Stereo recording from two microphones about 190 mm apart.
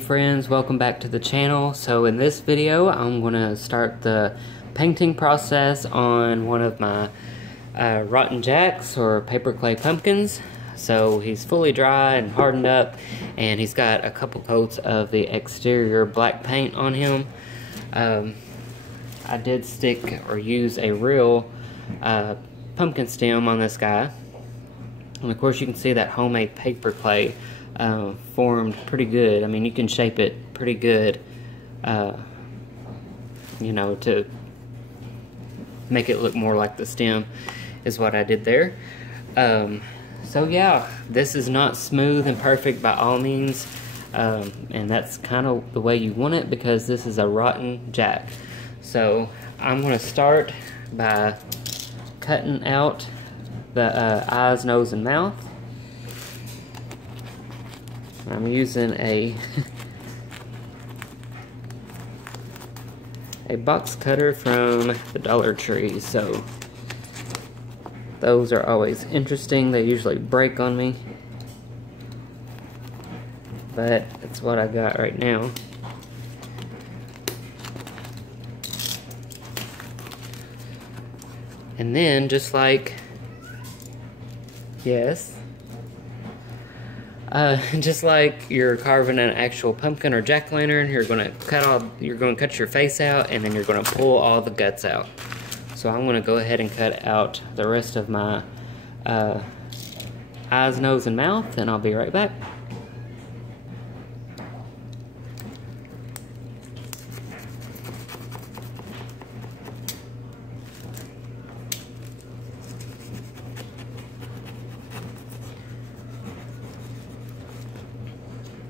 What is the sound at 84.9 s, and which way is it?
Speech, 40° left (ahead or behind).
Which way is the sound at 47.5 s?
40° left (ahead or behind).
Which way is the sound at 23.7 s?
40° left (ahead or behind).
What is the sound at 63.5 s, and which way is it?
Speech, 30° left (ahead or behind).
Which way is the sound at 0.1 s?
25° left (ahead or behind).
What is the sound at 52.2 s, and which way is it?
Speech, 25° left (ahead or behind).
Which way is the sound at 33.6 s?
40° left (ahead or behind).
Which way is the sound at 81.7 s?
45° left (ahead or behind).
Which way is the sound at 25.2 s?
35° left (ahead or behind).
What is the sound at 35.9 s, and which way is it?
Speech, 45° left (ahead or behind).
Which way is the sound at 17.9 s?
50° left (ahead or behind).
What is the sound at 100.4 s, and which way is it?
Speech, 35° left (ahead or behind).